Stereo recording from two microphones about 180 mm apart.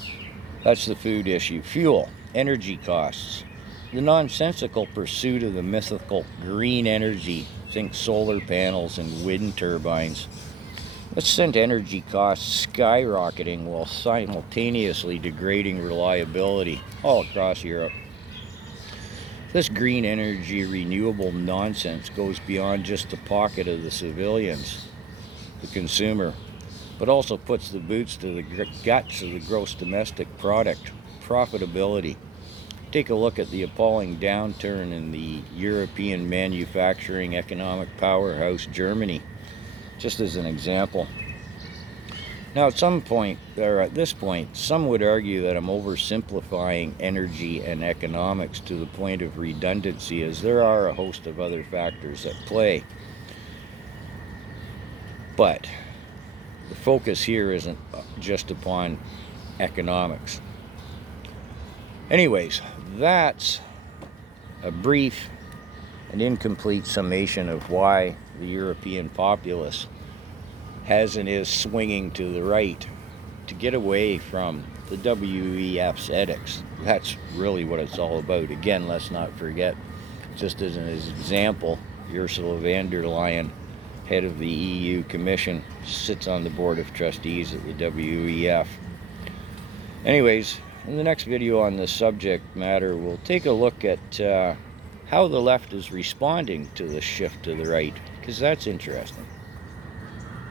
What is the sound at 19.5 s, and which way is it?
Speech, 40° right (ahead or behind).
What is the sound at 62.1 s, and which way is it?
Speech, 35° right (ahead or behind).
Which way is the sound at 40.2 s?
25° right (ahead or behind).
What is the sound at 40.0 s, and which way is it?
Speech, 30° right (ahead or behind).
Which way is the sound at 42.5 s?
35° right (ahead or behind).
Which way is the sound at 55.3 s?
40° right (ahead or behind).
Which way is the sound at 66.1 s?
20° right (ahead or behind).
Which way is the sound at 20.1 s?
40° right (ahead or behind).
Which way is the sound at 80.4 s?
40° right (ahead or behind).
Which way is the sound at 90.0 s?
35° right (ahead or behind).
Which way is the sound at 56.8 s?
40° right (ahead or behind).